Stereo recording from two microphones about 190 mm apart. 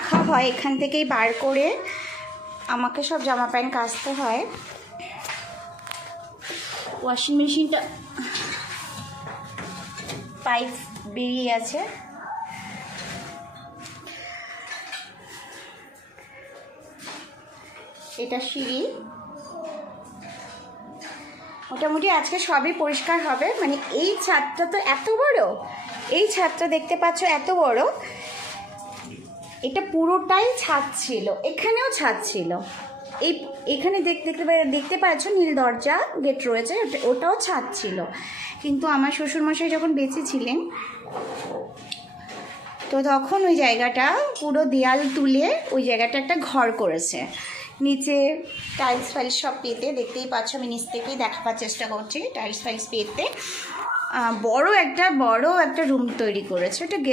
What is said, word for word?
হয় এখান থেকেই বার করে আমাকে সব জামা প্যান্ট কাচতে হয়। ওয়াশিং মেশিনটা পাইপ বেরিয়ে আছে, এটা সিঁড়ি। মোটামুটি আজকে সবই পরিষ্কার হবে। মানে এই ছাদটা তো এত বড়, এই ছাদটা দেখতে পাচ্ছ এত বড়, এটা পুরোটাই ছাদ ছিল, এখানেও ছাদ ছিল। এই এখানে দেখতে দেখতে পাচ্ছ নীল দরজা গেট রয়েছে, ওটাও ছাদ ছিল। কিন্তু আমার শ্বশুরমশাই যখন বেঁচে ছিলেন তো তখন ওই জায়গাটা পুরো দেয়াল তুলে ওই জায়গাটা একটা ঘর করেছে। নিচে টাইলস ফাইলস সব পেতে, দেখতেই পাচ্ছ আমি নিচ থেকেই দেখাবার চেষ্টা করছি, টাইলস ফাইলস পেতে বড় একটা বড় একটা রুম তৈরি করেছে। ওটা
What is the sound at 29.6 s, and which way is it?
A woman's voice, 10° right (ahead or behind).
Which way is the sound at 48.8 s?
Centre (ahead or behind).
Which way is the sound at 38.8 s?
10° right (ahead or behind).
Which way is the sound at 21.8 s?
15° right (ahead or behind).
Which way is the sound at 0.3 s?
Centre (ahead or behind).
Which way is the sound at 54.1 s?
Centre (ahead or behind).